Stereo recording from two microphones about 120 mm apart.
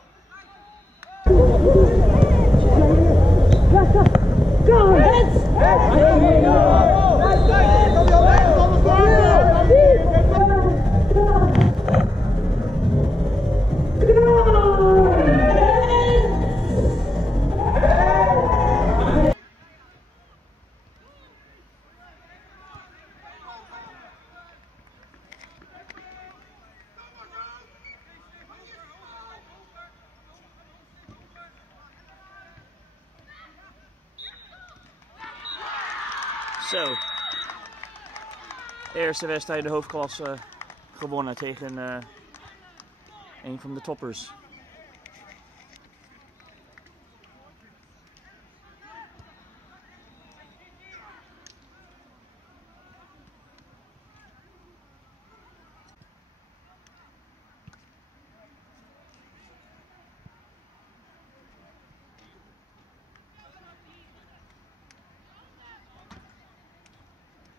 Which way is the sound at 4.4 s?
Centre (ahead or behind).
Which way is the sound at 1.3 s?
45° right (ahead or behind).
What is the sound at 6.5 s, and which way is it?
Crowd, 45° right (ahead or behind).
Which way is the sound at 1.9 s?
Centre (ahead or behind).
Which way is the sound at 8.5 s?
Centre (ahead or behind).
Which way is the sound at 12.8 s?
Centre (ahead or behind).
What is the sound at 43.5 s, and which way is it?
Speech, centre (ahead or behind).